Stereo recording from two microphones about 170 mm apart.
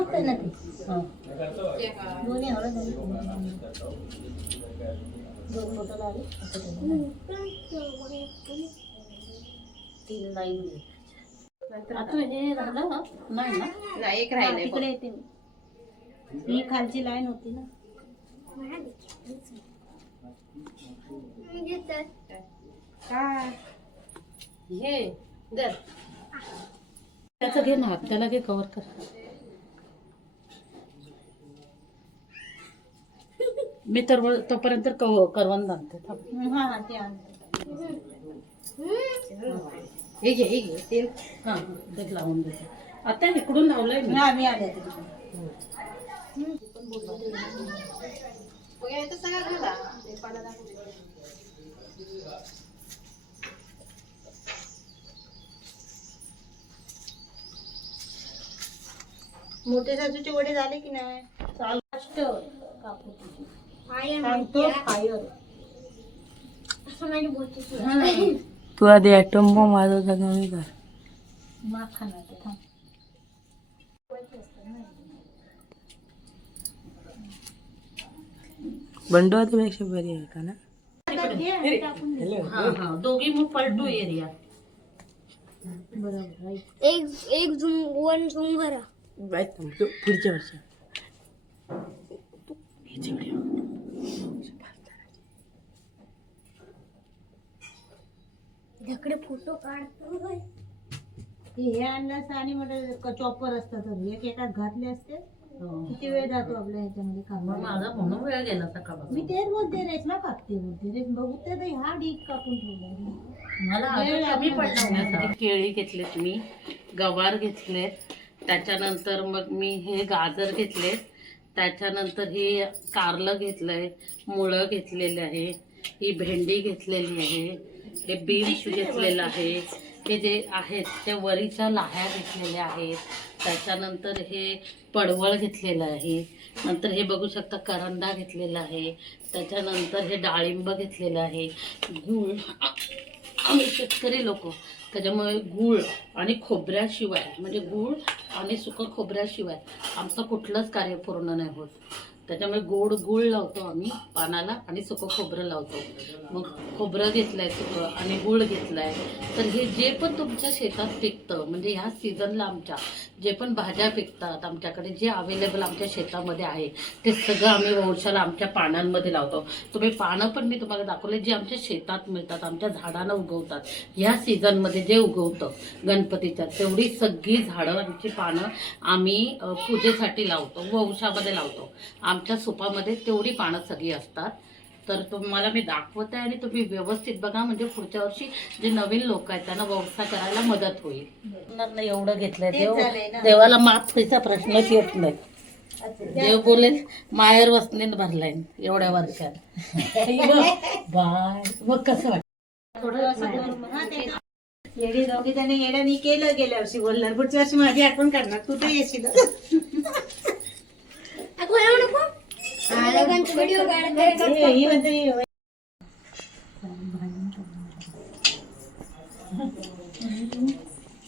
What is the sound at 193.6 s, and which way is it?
A woman's voice, 40° right (ahead or behind).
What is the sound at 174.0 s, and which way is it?
Speech, 5° right (ahead or behind).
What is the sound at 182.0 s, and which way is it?
Speech, 5° left (ahead or behind).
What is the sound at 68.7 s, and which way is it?
Speech, 10° right (ahead or behind).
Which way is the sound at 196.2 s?
55° right (ahead or behind).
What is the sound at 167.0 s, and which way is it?
A woman's voice, 15° left (ahead or behind).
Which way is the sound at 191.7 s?
10° right (ahead or behind).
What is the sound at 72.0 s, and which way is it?
Speech, centre (ahead or behind).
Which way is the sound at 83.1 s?
10° left (ahead or behind).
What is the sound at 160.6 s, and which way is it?
A woman's voice, 20° left (ahead or behind).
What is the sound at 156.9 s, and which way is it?
A woman's voice, 20° left (ahead or behind).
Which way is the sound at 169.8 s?
15° left (ahead or behind).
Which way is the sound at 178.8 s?
10° right (ahead or behind).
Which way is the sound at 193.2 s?
20° right (ahead or behind).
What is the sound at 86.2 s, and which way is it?
A child's voice, 25° right (ahead or behind).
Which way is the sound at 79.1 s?
5° right (ahead or behind).